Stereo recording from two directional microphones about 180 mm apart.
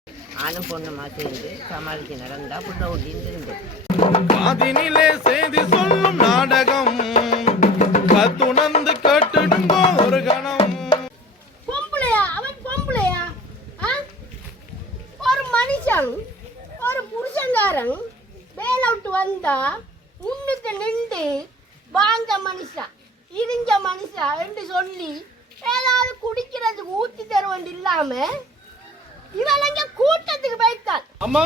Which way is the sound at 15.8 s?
10° left (ahead or behind).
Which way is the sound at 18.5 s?
10° left (ahead or behind).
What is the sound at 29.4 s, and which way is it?
A child's voice, centre (ahead or behind).